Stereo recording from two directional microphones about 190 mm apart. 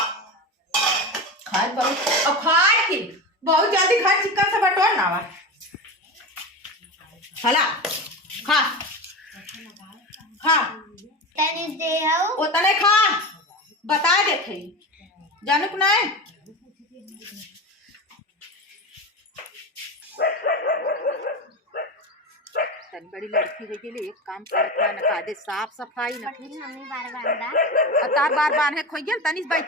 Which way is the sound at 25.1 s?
Centre (ahead or behind).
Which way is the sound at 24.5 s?
50° left (ahead or behind).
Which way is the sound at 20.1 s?
55° left (ahead or behind).